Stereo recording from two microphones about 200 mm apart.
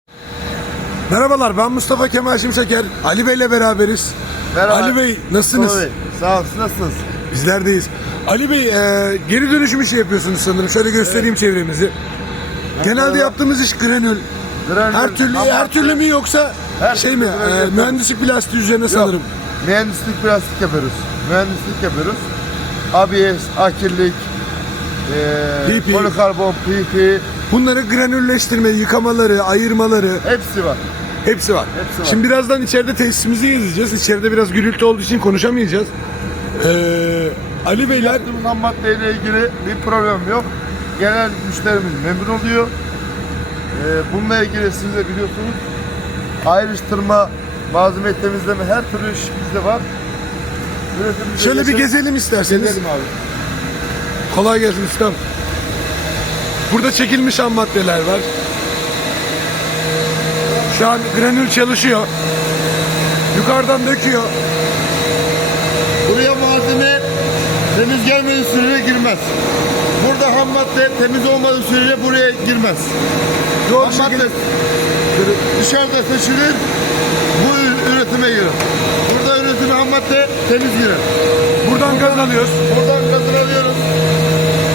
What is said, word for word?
Merhabalar, ben Mustafa Kemal Şimşeker. Ali Bey ile beraberiz. Merhaba. Ali Bey, nasılsınız? Bey. Sağ olun, nasılsınız? Bizler deyiz. Ali Bey, e, geri dönüşüm işi yapıyorsunuz sanırım. Şöyle göstereyim, evet, çevremizi. Genelde merhaba. Yaptığımız iş granül. Granül. Her türlü ama her türlü mü yoksa her şey mi? E, mühendislik plastiği üzerine sanırım. Yok. Mühendislik plastik yapıyoruz. Mühendislik yapıyoruz. A B S, akirlik, e, polikarbon, P P. Bunları granülleştirme, yıkamaları, ayırmaları. Hepsi var. Hepsi var. Hepsi var. Şimdi birazdan içeride tesisimizi gezeceğiz. İçeride biraz gürültü olduğu için konuşamayacağız. Ee, Ali Beyler... Yaptığımız ham maddeyle ilgili bir problem yok. Genel müşterimiz memnun oluyor. Ee, bununla ilgili siz de biliyorsunuz. Ayrıştırma, malzeme temizleme her türlü iş bizde var. Üretimimize şöyle geçelim. Bir gezelim isterseniz. Gezelim abi. Kolay gelsin ustam. Burada çekilmiş ham maddeler var. Şu an granül çalışıyor. Yukarıdan döküyor. Buraya malzeme temiz gelmediği sürece girmez. Burada ham madde temiz olmadığı sürece buraya girmez. Doğru ham madde dışarıda seçilir, bu üretime girer. Burada üretime ham madde temiz girer. Buradan gaz alıyoruz. Buradan gaz alıyoruz.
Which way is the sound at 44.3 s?
Centre (ahead or behind).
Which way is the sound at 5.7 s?
5° left (ahead or behind).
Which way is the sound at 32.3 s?
5° left (ahead or behind).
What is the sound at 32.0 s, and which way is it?
Speech, 20° left (ahead or behind).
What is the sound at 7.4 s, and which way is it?
Speech, 20° left (ahead or behind).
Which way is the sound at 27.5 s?
25° left (ahead or behind).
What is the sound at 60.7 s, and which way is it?
Speech, 10° left (ahead or behind).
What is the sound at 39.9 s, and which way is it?
A man's voice, 5° left (ahead or behind).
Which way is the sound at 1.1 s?
15° left (ahead or behind).